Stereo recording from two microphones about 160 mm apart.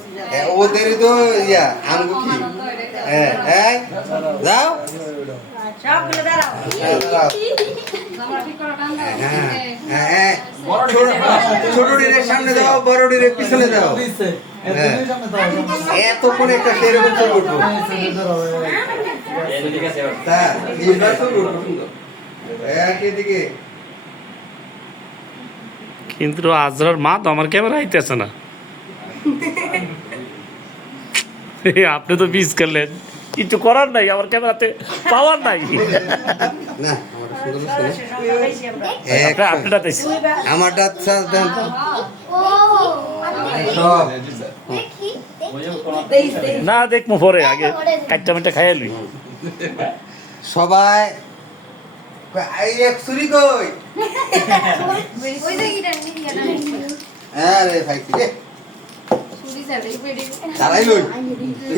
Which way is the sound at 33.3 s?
15° left (ahead or behind).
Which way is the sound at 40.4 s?
70° left (ahead or behind).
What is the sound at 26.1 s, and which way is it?
Speech, centre (ahead or behind).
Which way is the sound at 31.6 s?
10° left (ahead or behind).